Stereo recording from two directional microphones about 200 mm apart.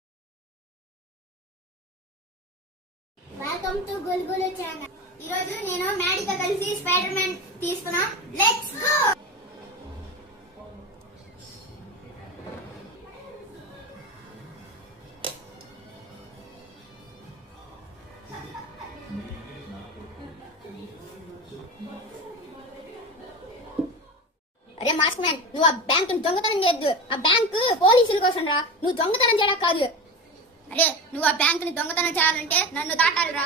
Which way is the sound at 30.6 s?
10° left (ahead or behind).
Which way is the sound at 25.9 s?
25° left (ahead or behind).